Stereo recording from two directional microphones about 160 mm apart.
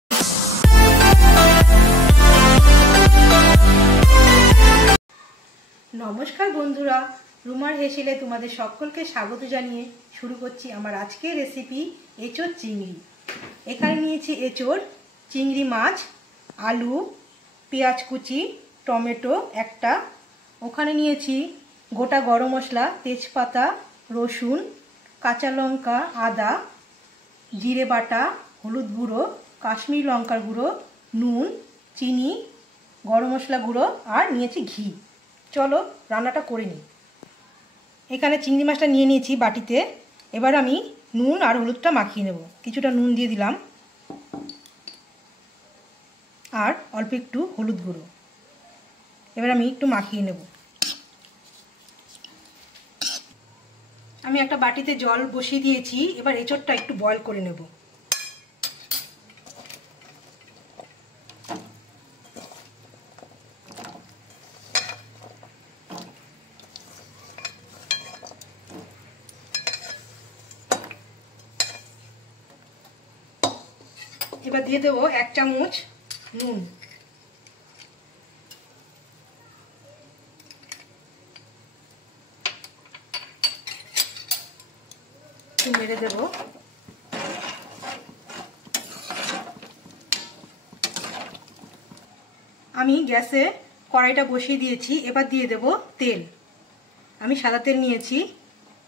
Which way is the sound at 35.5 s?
5° right (ahead or behind).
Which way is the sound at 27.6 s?
15° right (ahead or behind).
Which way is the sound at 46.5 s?
Centre (ahead or behind).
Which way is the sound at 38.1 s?
Centre (ahead or behind).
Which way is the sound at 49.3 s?
Centre (ahead or behind).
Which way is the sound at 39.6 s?
Centre (ahead or behind).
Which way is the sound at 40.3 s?
Centre (ahead or behind).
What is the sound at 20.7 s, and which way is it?
Speech, 5° right (ahead or behind).